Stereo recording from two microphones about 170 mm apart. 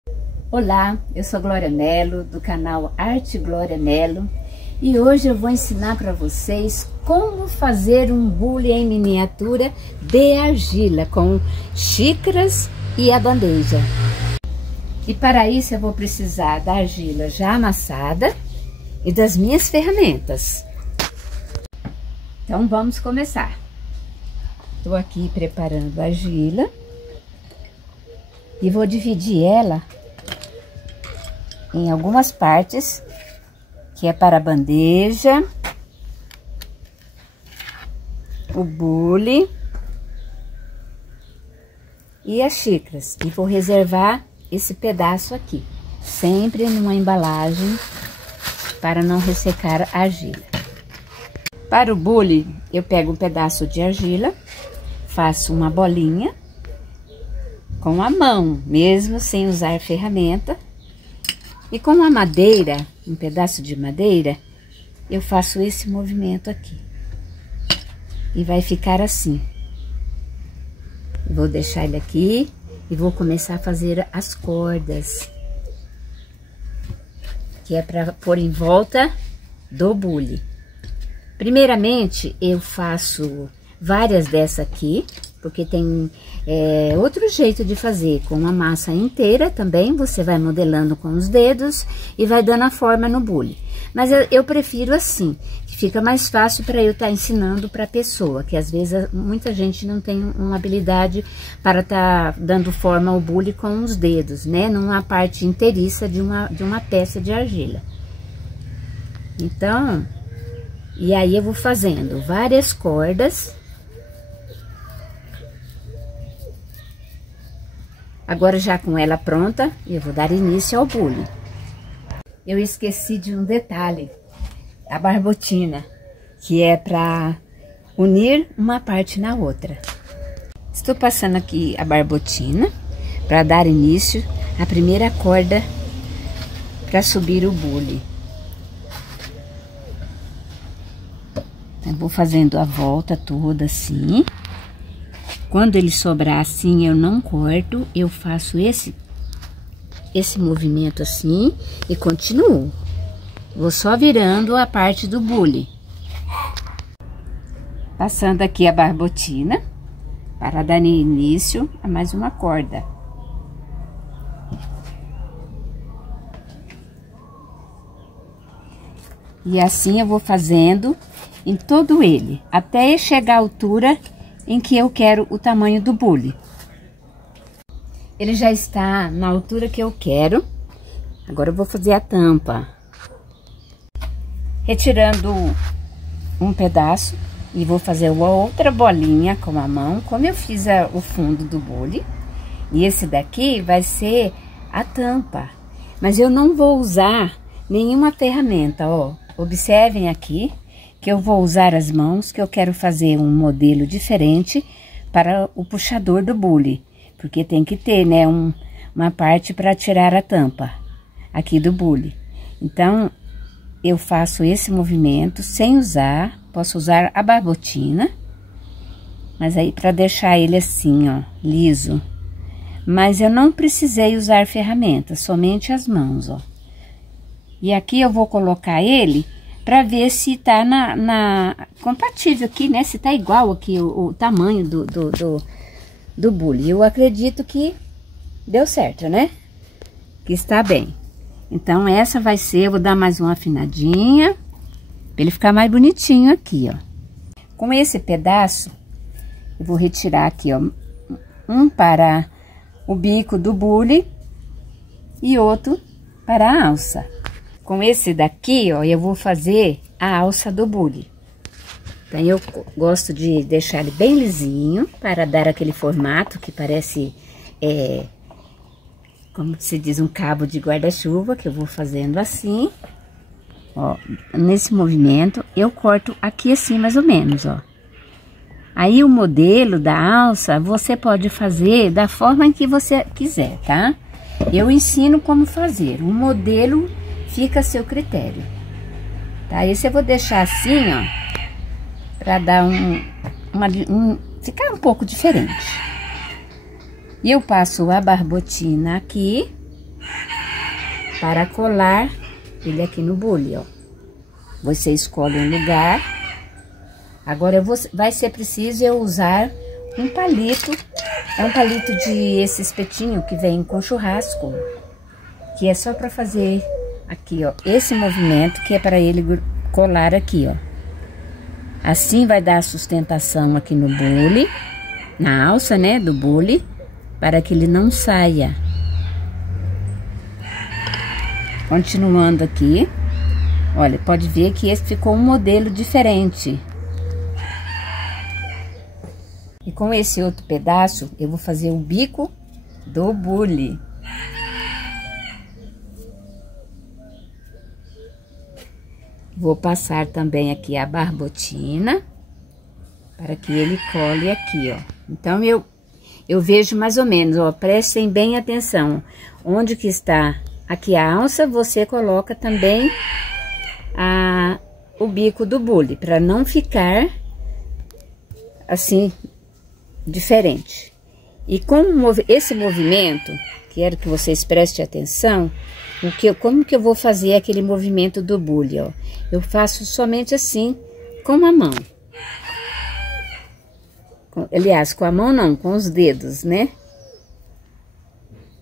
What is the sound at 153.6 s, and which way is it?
A woman's voice, 20° left (ahead or behind).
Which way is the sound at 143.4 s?
5° right (ahead or behind).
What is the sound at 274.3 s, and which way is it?
Speech, 15° left (ahead or behind).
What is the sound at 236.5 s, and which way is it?
Speech, 20° right (ahead or behind).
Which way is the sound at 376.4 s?
30° left (ahead or behind).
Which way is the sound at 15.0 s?
10° left (ahead or behind).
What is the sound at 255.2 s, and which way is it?
A woman's voice, 15° left (ahead or behind).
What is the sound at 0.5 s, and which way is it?
A woman's voice, 15° left (ahead or behind).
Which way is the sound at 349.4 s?
15° left (ahead or behind).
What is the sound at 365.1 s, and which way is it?
Speech, 15° left (ahead or behind).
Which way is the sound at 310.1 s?
15° left (ahead or behind).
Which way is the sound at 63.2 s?
10° left (ahead or behind).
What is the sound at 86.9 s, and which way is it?
Speech, 20° left (ahead or behind).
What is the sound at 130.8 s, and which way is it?
Speech, 15° left (ahead or behind).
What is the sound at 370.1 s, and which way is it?
Speech, 15° left (ahead or behind).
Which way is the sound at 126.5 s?
5° right (ahead or behind).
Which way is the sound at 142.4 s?
15° left (ahead or behind).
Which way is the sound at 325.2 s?
65° left (ahead or behind).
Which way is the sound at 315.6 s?
15° left (ahead or behind).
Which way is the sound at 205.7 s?
10° left (ahead or behind).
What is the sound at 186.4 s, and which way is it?
Speech, 15° left (ahead or behind).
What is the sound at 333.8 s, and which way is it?
Speech, 35° left (ahead or behind).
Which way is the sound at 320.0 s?
60° left (ahead or behind).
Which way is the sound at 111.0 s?
10° left (ahead or behind).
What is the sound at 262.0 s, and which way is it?
A woman's voice, 10° left (ahead or behind).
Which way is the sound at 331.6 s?
40° left (ahead or behind).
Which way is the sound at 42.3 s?
15° left (ahead or behind).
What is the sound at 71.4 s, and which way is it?
Speech, 10° left (ahead or behind).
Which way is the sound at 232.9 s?
Centre (ahead or behind).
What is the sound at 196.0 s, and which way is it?
A woman's voice, 25° left (ahead or behind).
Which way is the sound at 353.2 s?
15° left (ahead or behind).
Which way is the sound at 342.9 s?
15° left (ahead or behind).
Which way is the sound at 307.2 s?
20° left (ahead or behind).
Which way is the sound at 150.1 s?
30° left (ahead or behind).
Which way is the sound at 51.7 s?
15° left (ahead or behind).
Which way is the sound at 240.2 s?
10° left (ahead or behind).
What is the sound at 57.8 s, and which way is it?
A woman's voice, centre (ahead or behind).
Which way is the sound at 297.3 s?
20° left (ahead or behind).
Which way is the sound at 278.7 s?
10° left (ahead or behind).